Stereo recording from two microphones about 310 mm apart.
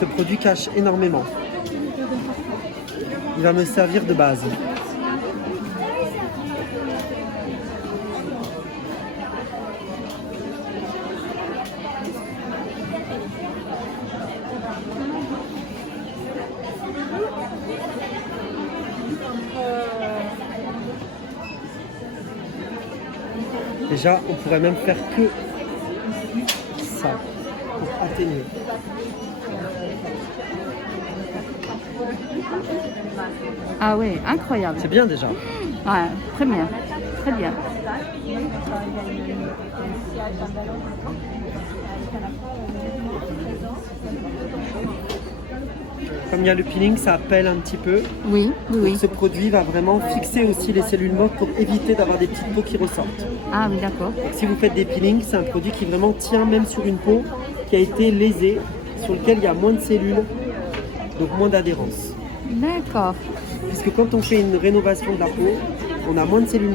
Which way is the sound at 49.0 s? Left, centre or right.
Left.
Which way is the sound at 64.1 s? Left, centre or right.
Left.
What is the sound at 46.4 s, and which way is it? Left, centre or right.
A woman's voice, left.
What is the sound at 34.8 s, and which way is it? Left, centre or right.
Speech, left.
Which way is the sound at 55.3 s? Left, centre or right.
Left.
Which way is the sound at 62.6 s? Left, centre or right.
Centre.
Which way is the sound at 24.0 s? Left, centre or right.
Left.